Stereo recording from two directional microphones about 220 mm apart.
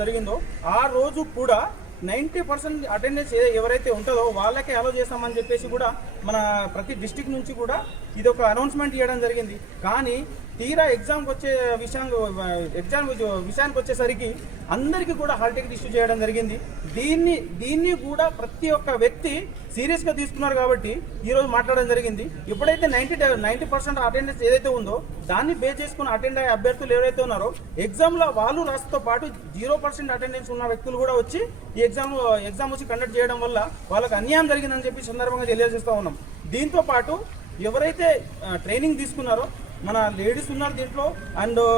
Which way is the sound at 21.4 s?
15° left (ahead or behind).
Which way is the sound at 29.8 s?
25° left (ahead or behind).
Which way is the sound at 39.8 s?
10° left (ahead or behind).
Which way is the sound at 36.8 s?
15° left (ahead or behind).